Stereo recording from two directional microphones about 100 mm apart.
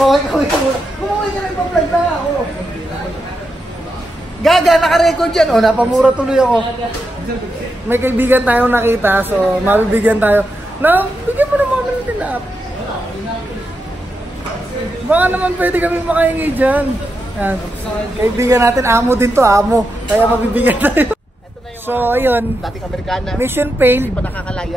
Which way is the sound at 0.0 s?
Centre (ahead or behind).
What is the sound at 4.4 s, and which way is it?
A man's voice, centre (ahead or behind).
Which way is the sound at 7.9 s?
20° right (ahead or behind).